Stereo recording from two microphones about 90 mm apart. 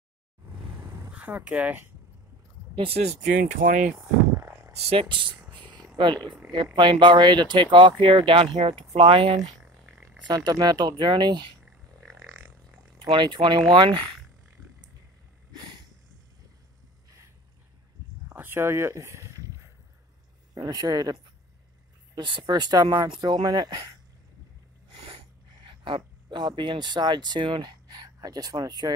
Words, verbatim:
Okay, this is June twenty-sixth, but airplane about ready to take off here, down here at the fly-in. Sentimental Journey twenty twenty-one. I'll show you, I'm going to show you the, this is the first time I'm filming it. I'll, I'll be inside soon. I just want to show you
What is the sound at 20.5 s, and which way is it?
Speech, 45° right (ahead or behind).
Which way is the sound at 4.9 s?
65° right (ahead or behind).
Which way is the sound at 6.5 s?
60° right (ahead or behind).